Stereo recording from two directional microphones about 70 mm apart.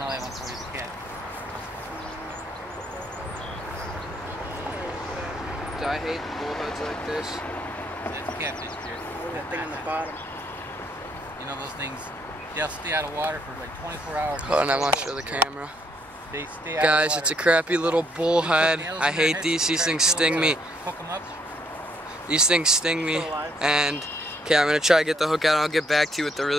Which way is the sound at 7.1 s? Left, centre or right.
Centre.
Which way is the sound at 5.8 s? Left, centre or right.
Centre.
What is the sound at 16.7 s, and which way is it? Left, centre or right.
Speech, centre.